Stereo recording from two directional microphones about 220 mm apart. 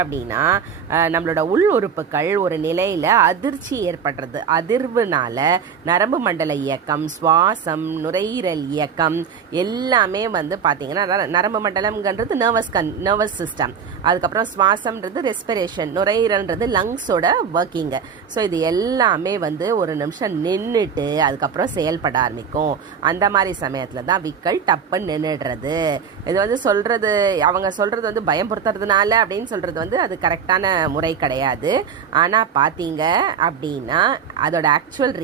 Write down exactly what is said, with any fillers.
அப்படின்னா நம்மளோட உள் உறுப்புகள் ஒரு நிலையில் அதிர்ச்சி ஏற்படுறது. அதிர்வுனால நரம்பு மண்டல இயக்கம், சுவாசம், நுரையீரல் இயக்கம் எல்லாமே வந்து பார்த்திங்கன்னா நரம்பு மண்டலம்ன்றது நர்வஸ் கன் நர்வஸ் சிஸ்டம், அதுக்கப்புறம் சுவாசம்ன்றது ரெஸ்பிரேஷன், நுரையீரல்ன்றது லங்ஸோட ஒர்க்கிங்கு. ஸோ இது எல்லாமே வந்து ஒரு நிமிஷம் நின்றுட்டு அதுக்கப்புறம் செயல்பட ஆரம்பிக்கும். அந்த மாதிரி சமயத்தில் தான் விக்கல் டப்புன்னு நின்றுடுறது. இது வந்து சொல்கிறது அவங்க சொல்கிறது வந்து பயம்படுத்துறதுனால அப்படின்னு சொல்கிறது வந்து அது கரெக்டான முறை கிடையாது. ஆனால் பார்த்தீங்க அப்படின்னா அதோட ஆக்சுவல்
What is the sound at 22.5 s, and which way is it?
Speech, 35° right (ahead or behind).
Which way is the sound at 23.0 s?
20° right (ahead or behind).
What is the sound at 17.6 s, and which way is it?
Speech, 20° right (ahead or behind).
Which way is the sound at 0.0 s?
15° right (ahead or behind).